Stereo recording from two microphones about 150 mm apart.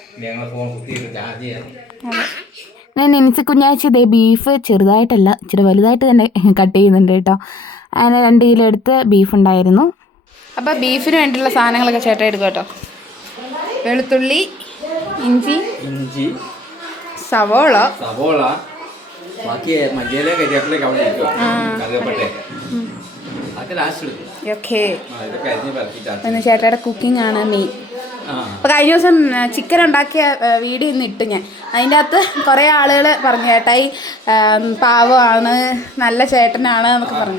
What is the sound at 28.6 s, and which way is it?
A woman's voice, 15° left (ahead or behind).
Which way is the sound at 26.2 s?
25° left (ahead or behind).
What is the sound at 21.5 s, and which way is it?
A woman's voice, 10° left (ahead or behind).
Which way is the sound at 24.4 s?
10° left (ahead or behind).